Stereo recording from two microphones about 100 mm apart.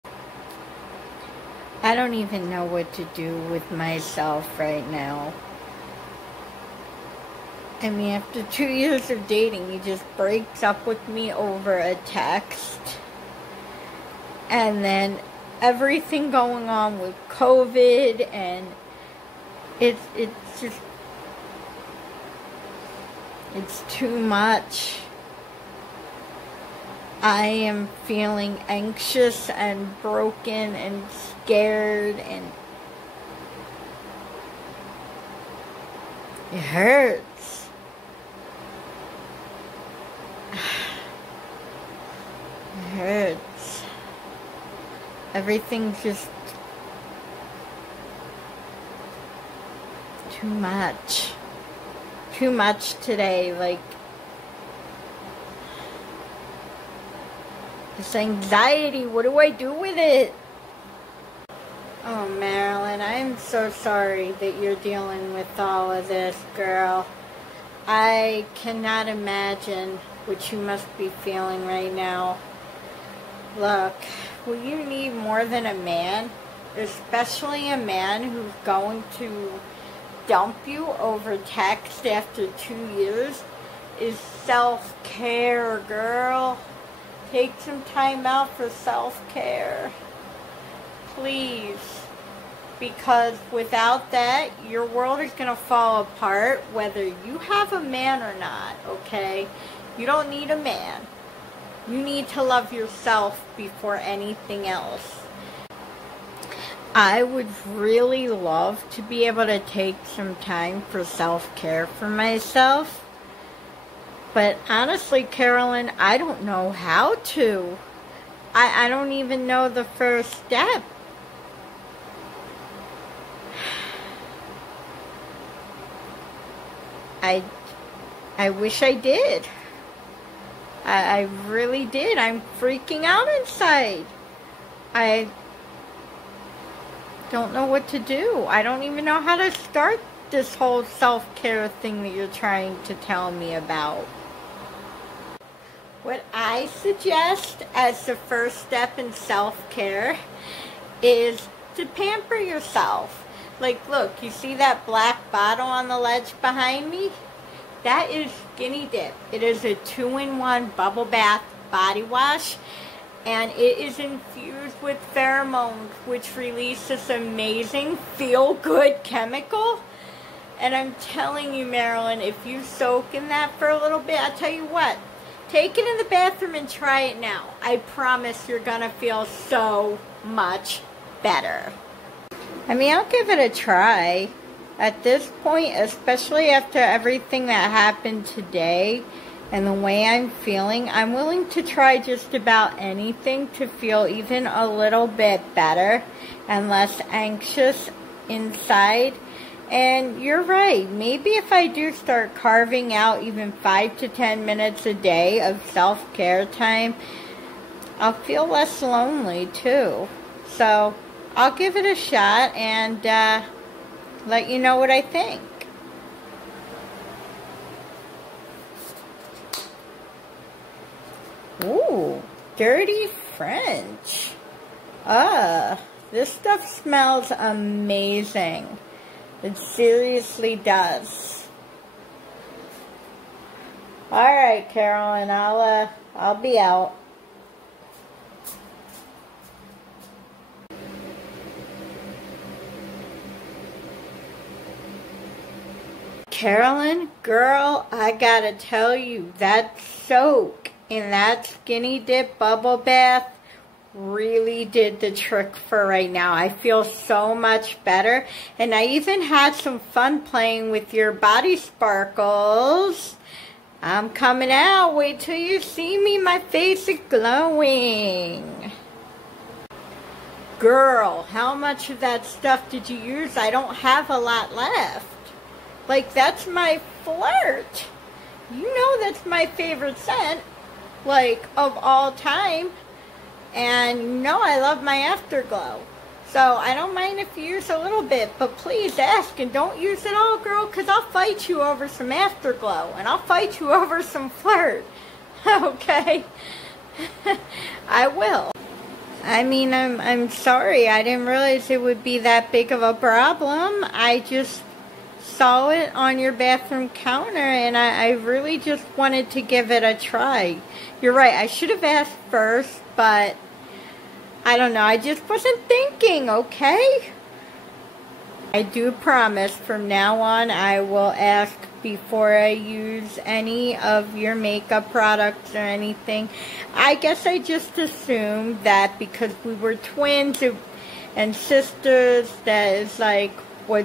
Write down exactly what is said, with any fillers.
I don't even know what to do with myself right now. I mean, after two years of dating, he just breaks up with me over a text. And then everything going on with COVID, and it's, it's just, it's too much. I am feeling anxious and broken and scared, and it hurts. It hurts. Everything's just too much. Too much today. Like, this anxiety, what do I do with it? Oh, Marilyn, I'm so sorry that you're dealing with all of this, girl. I cannot imagine what you must be feeling right now. Look, what you need more than a man, especially a man who's going to dump you over text after two years, is self-care, girl. Take some time out for self-care. Please. Because without that, your world is going to fall apart whether you have a man or not, okay? You don't need a man. You need to love yourself before anything else. I would really love to be able to take some time for self-care for myself. But honestly, Carolyn, I don't know how to. I, I don't even know the first step. I, I wish I did. I, I really did. I'm freaking out inside. I don't know what to do. I don't even know how to start this whole self-care thing that you're trying to tell me about. What I suggest as the first step in self-care is to pamper yourself. Like, look, you see that black bottle on the ledge behind me? That is Skinny Dip. It is a two-in-one bubble bath body wash, and it is infused with pheromones, which release this amazing feel-good chemical And I'm telling you, Marilyn, if you soak in that for a little bit, I'll tell you what, take it in the bathroom and try it now. I promise you're going to feel so much better. I mean, I'll give it a try. At this point, especially after everything that happened today and the way I'm feeling, I'm willing to try just about anything to feel even a little bit better and less anxious inside. And you're right, maybe if I do start carving out even five to ten minutes a day of self-care time, I'll feel less lonely too. So I'll give it a shot and uh, let you know what I think. Ooh, dirty French. Ah, this stuff smells amazing. It seriously does. All right, Carolyn, I'll uh, I'll be out. Carolyn, girl, I gotta tell you, that soak in that Skinny Dip bubble bath really did the trick for right now. I feel so much better, and I even had some fun playing with your body sparkles. I'm coming out. Wait till you see me. My face is glowing. Girl, how much of that stuff did you use? I don't have a lot left. Like, that's my Flirt. You know that's my favorite scent, like, of all time. And you know I love my Afterglow. So I don't mind if you use a little bit, but please ask and don't use it all, girl, because I'll fight you over some Afterglow and I'll fight you over some Flirt. Okay? I will. I mean, I'm, I'm sorry. I didn't realize it would be that big of a problem. I just saw it on your bathroom counter and I, I really just wanted to give it a try. You're right. I should have asked first. But, I don't know, I just wasn't thinking, okay? I do promise from now on I will ask before I use any of your makeup products or anything. I guess I just assumed that because we were twins and sisters, that is like what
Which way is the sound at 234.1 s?
25° left (ahead or behind).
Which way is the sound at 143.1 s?
5° left (ahead or behind).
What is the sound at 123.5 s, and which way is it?
Snort, 10° left (ahead or behind).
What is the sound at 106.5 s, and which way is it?
A woman's voice, 5° left (ahead or behind).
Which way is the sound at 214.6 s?
5° left (ahead or behind).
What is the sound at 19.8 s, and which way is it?
Speech, 10° left (ahead or behind).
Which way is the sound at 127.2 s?
5° left (ahead or behind).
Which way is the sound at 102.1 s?
Centre (ahead or behind).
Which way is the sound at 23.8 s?
5° left (ahead or behind).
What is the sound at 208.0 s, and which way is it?
Speech, 5° left (ahead or behind).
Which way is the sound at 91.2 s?
Centre (ahead or behind).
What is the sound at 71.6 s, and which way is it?
Speech, 5° right (ahead or behind).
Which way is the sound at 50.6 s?
Centre (ahead or behind).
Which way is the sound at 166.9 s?
Centre (ahead or behind).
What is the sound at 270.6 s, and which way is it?
Speech, 5° left (ahead or behind).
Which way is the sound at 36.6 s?
Centre (ahead or behind).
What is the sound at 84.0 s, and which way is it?
A woman's voice, 5° left (ahead or behind).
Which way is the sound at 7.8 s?
Centre (ahead or behind).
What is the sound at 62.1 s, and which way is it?
Speech, centre (ahead or behind).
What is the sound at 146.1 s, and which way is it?
A woman's voice, centre (ahead or behind).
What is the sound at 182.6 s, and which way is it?
A woman's voice, centre (ahead or behind).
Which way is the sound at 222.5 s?
15° left (ahead or behind).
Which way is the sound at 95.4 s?
Centre (ahead or behind).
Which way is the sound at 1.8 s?
5° left (ahead or behind).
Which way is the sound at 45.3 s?
Centre (ahead or behind).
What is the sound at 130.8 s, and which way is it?
A woman's voice, 5° left (ahead or behind).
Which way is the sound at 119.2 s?
5° left (ahead or behind).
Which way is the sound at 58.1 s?
5° left (ahead or behind).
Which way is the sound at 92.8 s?
Centre (ahead or behind).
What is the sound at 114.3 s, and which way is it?
A woman's voice, 5° left (ahead or behind).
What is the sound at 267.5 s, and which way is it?
A woman's voice, 15° left (ahead or behind).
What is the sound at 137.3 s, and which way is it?
A woman's voice, 5° left (ahead or behind).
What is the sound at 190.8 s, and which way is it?
A woman's voice, 5° left (ahead or behind).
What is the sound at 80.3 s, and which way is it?
Speech, centre (ahead or behind).